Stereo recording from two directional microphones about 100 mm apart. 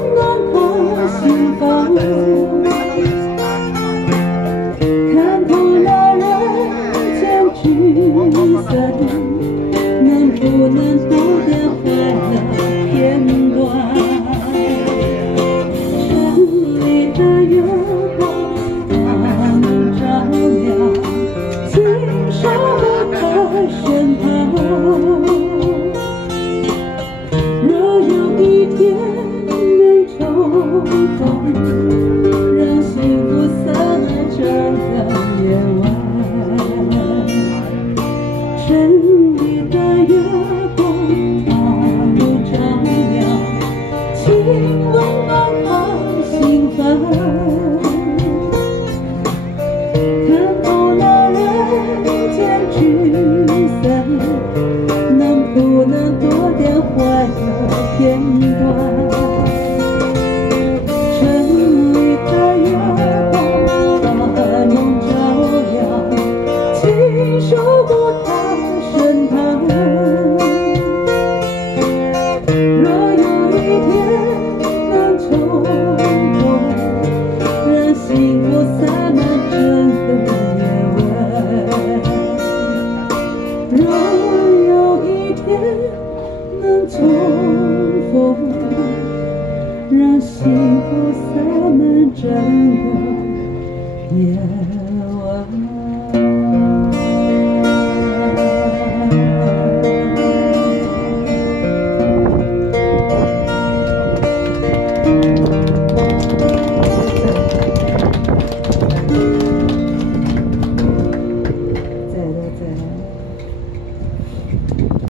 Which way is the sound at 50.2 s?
35° left (ahead or behind).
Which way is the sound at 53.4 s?
35° left (ahead or behind).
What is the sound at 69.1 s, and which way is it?
Music, 35° left (ahead or behind).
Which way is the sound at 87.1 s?
35° left (ahead or behind).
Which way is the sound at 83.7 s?
35° left (ahead or behind).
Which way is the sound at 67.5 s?
35° left (ahead or behind).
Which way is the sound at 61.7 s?
35° left (ahead or behind).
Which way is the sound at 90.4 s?
35° left (ahead or behind).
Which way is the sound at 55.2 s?
30° left (ahead or behind).